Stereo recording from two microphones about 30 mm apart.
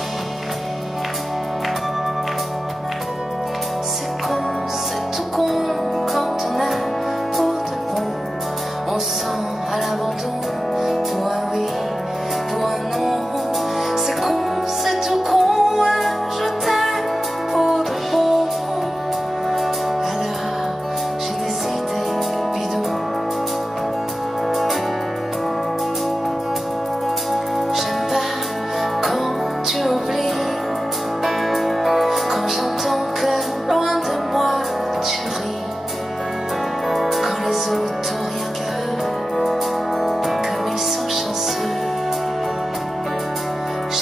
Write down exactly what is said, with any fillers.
C'est con, c'est tout con quand on a pour de bon. On sent à l'abandon pour un oui, pour un non. C'est con, c'est tout con, hein, je t'aime pour de bon. Alors j'ai des idées bidons. J'aime pas quand tu oublies, quand j'entends que loin de moi tu ris, quand les autres n'ont rien qu'eux, comme ils sont chanceux.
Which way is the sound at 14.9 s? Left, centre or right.
Centre.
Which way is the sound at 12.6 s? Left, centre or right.
Centre.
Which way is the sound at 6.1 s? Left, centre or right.
Centre.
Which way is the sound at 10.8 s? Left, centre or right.
Centre.